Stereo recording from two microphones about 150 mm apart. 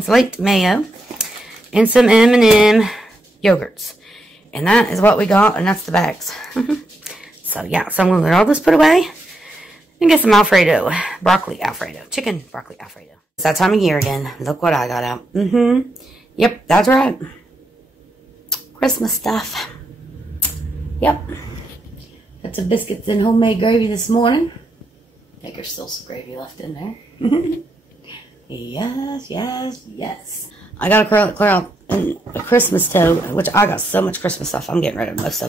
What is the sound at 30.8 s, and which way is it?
Speech, 10° left (ahead or behind).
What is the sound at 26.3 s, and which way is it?
A woman's voice, 30° left (ahead or behind).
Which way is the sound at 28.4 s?
30° left (ahead or behind).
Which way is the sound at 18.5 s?
Centre (ahead or behind).